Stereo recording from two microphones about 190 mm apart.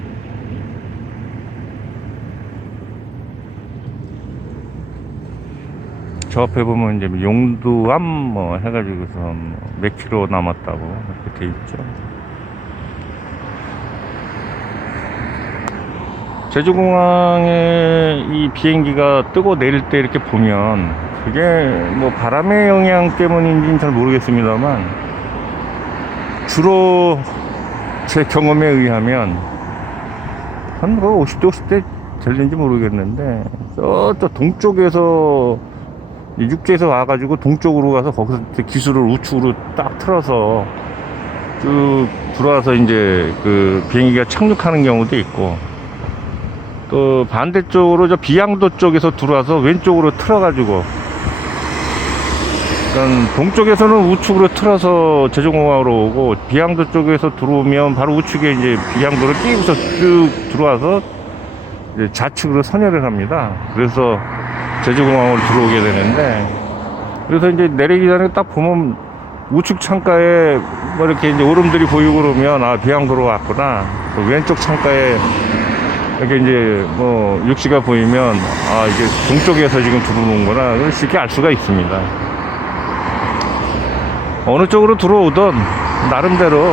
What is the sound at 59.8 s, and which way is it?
Speech, 50° left (ahead or behind).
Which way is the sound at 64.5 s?
5° right (ahead or behind).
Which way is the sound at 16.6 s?
5° right (ahead or behind).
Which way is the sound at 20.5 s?
15° right (ahead or behind).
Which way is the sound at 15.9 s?
30° left (ahead or behind).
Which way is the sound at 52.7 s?
50° left (ahead or behind).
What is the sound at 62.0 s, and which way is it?
Speech, 15° right (ahead or behind).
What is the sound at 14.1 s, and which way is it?
Vehicle, 50° left (ahead or behind).